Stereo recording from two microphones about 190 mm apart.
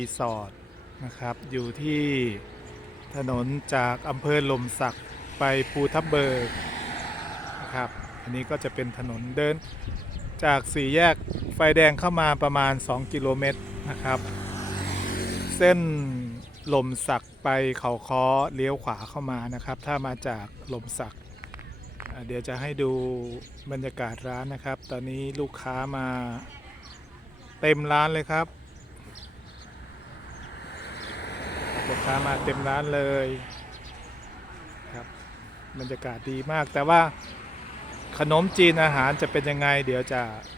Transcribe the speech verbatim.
รีสอร์ทนะครับอยู่ที่ถนนจากอำเภอหล่มสักไปภูทับเบิกนะครับอันนี้ก็จะเป็นถนนเดินจากสี่แยกไฟแดงเข้ามาประมาณสองกิโลเมตรนะครับเส้นหล่มสักไปเขาค้อเลี้ยวขวาเข้ามานะครับถ้ามาจากหล่มสักเดี๋ยวจะให้ดูบรรยากาศร้านนะครับตอนนี้ลูกค้ามาเต็มร้านเลยครับลูกค้ามาเต็มร้านเลยครับบรรยากาศดีมากแต่ว่าขนมจีนอาหารจะเป็นยังไงเดี๋ยวจะ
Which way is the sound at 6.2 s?
55° left (ahead or behind).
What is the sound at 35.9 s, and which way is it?
Speech, 5° left (ahead or behind).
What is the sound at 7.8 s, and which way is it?
Speech, 5° left (ahead or behind).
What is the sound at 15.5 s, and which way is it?
Speech, 5° left (ahead or behind).